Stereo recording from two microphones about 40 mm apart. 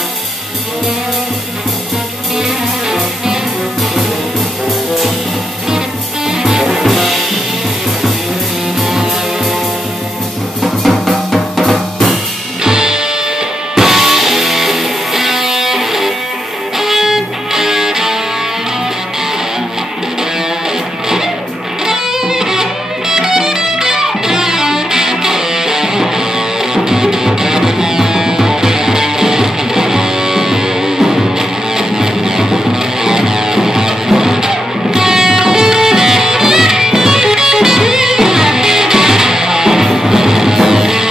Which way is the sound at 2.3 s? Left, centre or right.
Centre.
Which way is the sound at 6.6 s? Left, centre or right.
Centre.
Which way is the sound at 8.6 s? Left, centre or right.
Centre.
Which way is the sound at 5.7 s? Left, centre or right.
Centre.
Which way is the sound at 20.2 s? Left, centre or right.
Centre.